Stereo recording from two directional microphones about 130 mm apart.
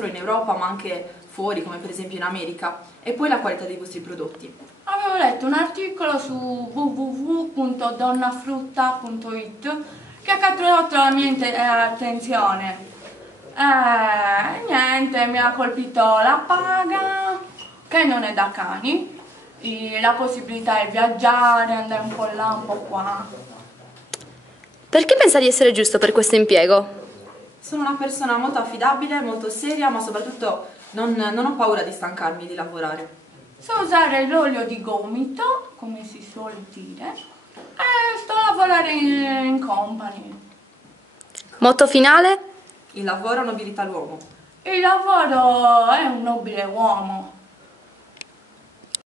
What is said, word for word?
in Europa ma anche fuori, come per esempio in America, e poi la qualità dei vostri prodotti. Avevo letto un articolo su w w w punto donnafrutta punto it che ha catturato la mia attenzione. Eh, niente, mi ha colpito la paga, che non è da cani, la possibilità di viaggiare, andare un po' là, un po' qua. Perché pensa di essere giusto per questo impiego? Sono una persona molto affidabile, molto seria, ma soprattutto non, non ho paura di stancarmi di lavorare. So usare l'olio di gomito, come si suol dire, e sto a lavorare in, in company. Motto finale? Il lavoro nobilita l'uomo. Il lavoro è un nobile uomo.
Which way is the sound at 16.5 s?
15° right (ahead or behind).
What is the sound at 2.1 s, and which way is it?
A woman's voice, 10° left (ahead or behind).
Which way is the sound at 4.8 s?
15° right (ahead or behind).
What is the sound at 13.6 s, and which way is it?
A woman's voice, 15° right (ahead or behind).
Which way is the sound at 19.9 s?
15° right (ahead or behind).